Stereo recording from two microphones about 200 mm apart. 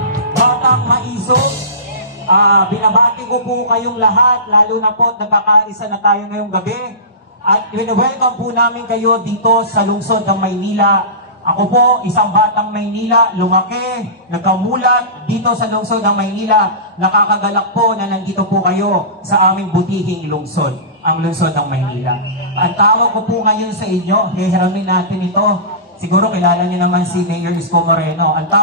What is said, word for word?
Batang Maisog, uh, binabati ko po kayong lahat, lalo na po nagkakaisa na tayo ngayong gabi. At welcome po namin kayo dito sa lungsod ng Maynila. Ako po, isang batang Maynila, lumaki, nagkamulat dito sa lungsod ng Maynila. Nakakagalak po na nandito po kayo sa aming butihing lungsod, ang lungsod ng Maynila. Ang tawag ko po ngayon sa inyo, hihiramin natin ito. Siguro kilala niyo naman si Mayor Isko Moreno. Ang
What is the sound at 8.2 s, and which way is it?
A man's voice, 50° left (ahead or behind).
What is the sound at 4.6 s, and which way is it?
A man's voice, 55° right (ahead or behind).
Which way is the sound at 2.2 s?
55° right (ahead or behind).